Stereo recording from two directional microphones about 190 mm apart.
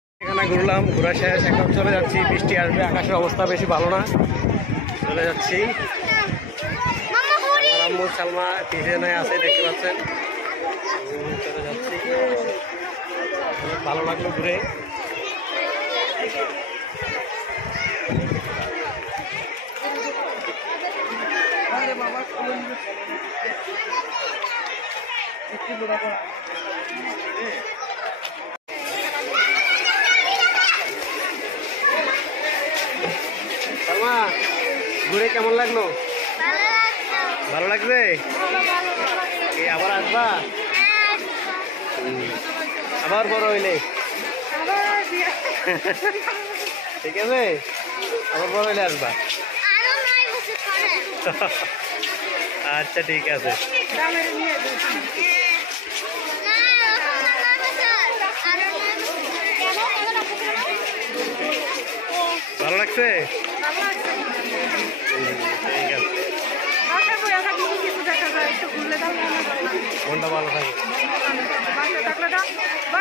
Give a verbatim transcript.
এখানে ঘুরলাম, ঘোরা শেষ, এখন চলে যাচ্ছি। বৃষ্টি আসবে, আকাশের অবস্থা বেশি ভালো না, চলে যাচ্ছি। আম্মু সালমা পিছনে আছে, দেখতে পাচ্ছেন। চলে যাচ্ছি, ভালো লাগলো ঘুরে। সালমা ঘুরে কেমন লাগলো? ভালো লাগছে? আবার আসবা? আবার বড় হইলে ঠিক আছে, আবার বড় হইলে আসবা। আচ্ছা ঠিক আছে। ভালো লাগছে? ঠিক আছে, মনটা ভালো থাকে।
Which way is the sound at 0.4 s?
5° right (ahead or behind).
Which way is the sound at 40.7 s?
10° right (ahead or behind).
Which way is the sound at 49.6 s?
20° right (ahead or behind).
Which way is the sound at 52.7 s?
5° left (ahead or behind).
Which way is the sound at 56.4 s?
30° right (ahead or behind).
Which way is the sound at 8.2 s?
10° right (ahead or behind).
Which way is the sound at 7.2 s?
25° right (ahead or behind).